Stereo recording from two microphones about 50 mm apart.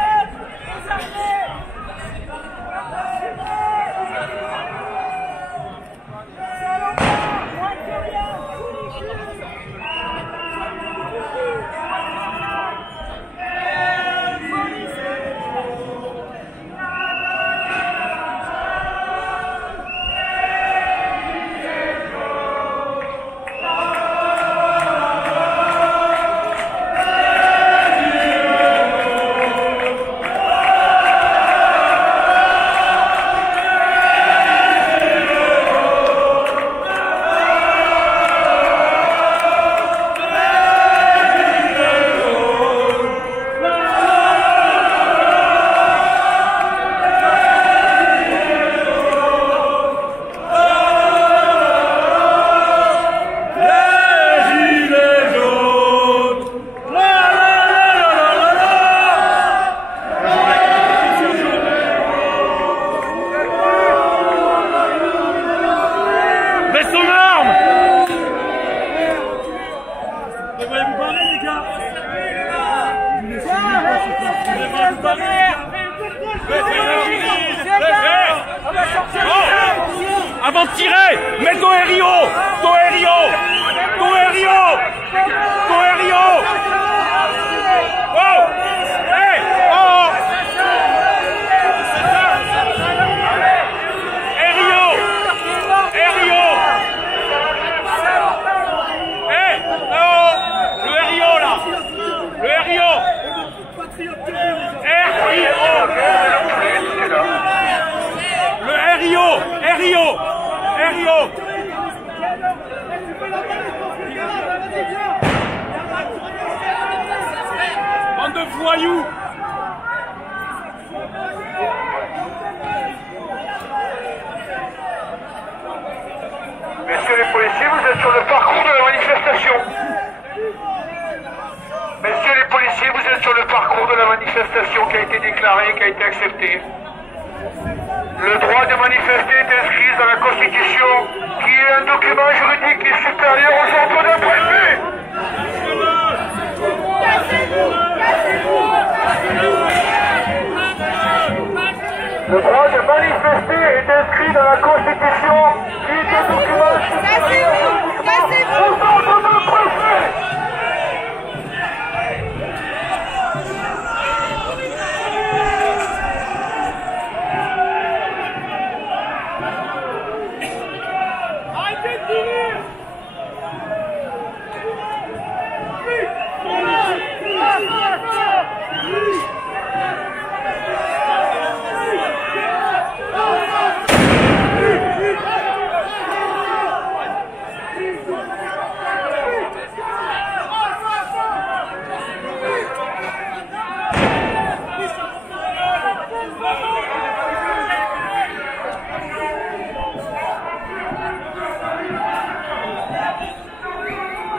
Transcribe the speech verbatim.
Avant de tirer, mets ton R I O, ton R I O, ton R I O, ton R I O. Oh, hey, oh, R I O, R I O. Hey, oh, le R I O là, le R I O, R I O, le R I O, R I O. Rio. Bande de voyous. Messieurs les policiers, vous êtes sur le parcours de la manifestation. Messieurs les policiers, vous êtes sur le parcours de la manifestation qui a été déclarée, qui a été acceptée. Le droit de manifester est inscrit dans la Constitution, qui est un document juridique qui est supérieur aux ordres d'un préfet. Le droit de manifester est inscrit dans la Constitution, qui est un document supérieur aux ordres d'un préfet.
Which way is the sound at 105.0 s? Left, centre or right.
Centre.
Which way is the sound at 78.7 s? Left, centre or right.
Centre.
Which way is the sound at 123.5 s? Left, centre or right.
Right.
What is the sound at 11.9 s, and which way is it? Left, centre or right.
Music, centre.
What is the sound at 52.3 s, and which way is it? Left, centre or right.
Choir, centre.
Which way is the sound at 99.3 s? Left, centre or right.
Centre.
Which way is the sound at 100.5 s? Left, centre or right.
Left.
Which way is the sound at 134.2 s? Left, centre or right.
Centre.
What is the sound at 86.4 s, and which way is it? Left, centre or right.
Run, centre.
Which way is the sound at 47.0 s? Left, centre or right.
Centre.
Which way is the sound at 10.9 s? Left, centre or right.
Centre.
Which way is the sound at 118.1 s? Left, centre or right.
Centre.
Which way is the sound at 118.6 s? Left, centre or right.
Centre.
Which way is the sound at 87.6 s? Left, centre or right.
Centre.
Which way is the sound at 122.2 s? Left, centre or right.
Right.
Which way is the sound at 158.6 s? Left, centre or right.
Left.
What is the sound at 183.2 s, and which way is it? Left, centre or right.
Artillery fire, centre.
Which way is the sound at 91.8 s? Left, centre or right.
Centre.